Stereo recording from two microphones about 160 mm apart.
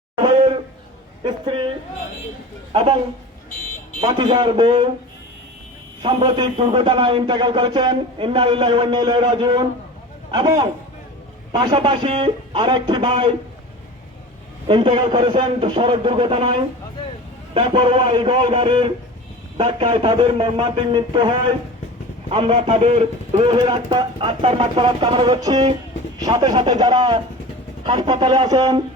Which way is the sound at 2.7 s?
35° right (ahead or behind).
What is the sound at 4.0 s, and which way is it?
A man's voice, 30° right (ahead or behind).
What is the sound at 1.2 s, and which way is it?
A man's voice, 30° right (ahead or behind).